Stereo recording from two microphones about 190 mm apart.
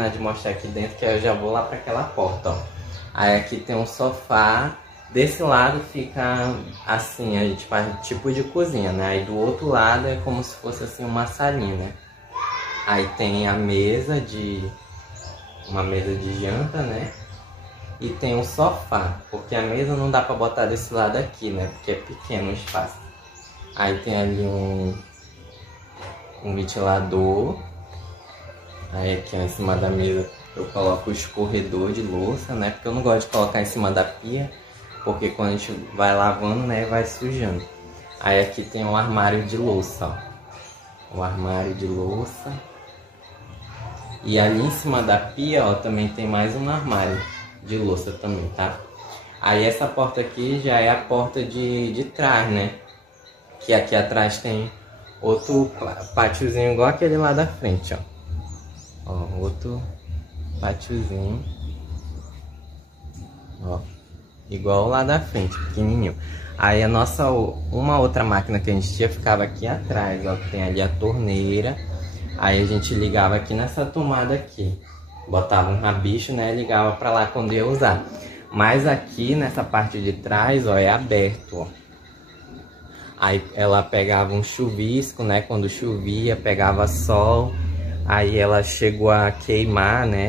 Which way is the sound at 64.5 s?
20° right (ahead or behind).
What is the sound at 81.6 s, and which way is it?
Speech, 15° right (ahead or behind).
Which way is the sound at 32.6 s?
25° right (ahead or behind).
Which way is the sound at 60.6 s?
25° right (ahead or behind).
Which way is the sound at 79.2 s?
10° right (ahead or behind).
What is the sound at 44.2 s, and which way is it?
Speech, 25° right (ahead or behind).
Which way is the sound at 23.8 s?
25° right (ahead or behind).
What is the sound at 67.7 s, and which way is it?
Speech, 15° right (ahead or behind).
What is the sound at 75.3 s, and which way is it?
Speech, 35° right (ahead or behind).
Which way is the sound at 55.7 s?
20° right (ahead or behind).